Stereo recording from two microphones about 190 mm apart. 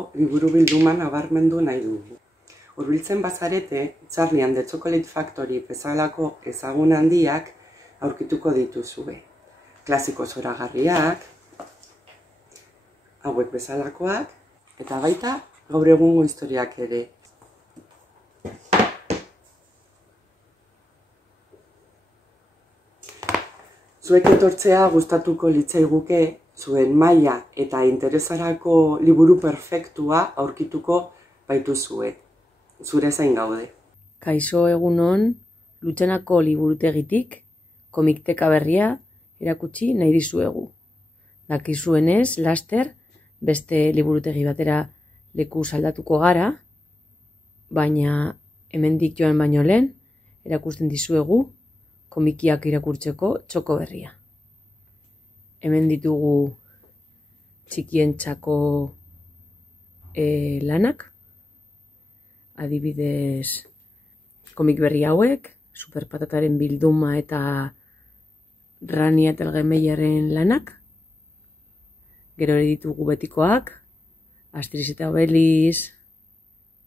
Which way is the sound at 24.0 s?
15° right (ahead or behind).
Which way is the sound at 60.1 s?
10° left (ahead or behind).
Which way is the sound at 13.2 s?
15° right (ahead or behind).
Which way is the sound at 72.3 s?
10° left (ahead or behind).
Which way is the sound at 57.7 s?
10° left (ahead or behind).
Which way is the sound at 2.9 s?
15° right (ahead or behind).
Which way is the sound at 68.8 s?
10° left (ahead or behind).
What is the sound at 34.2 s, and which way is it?
Speech, 10° left (ahead or behind).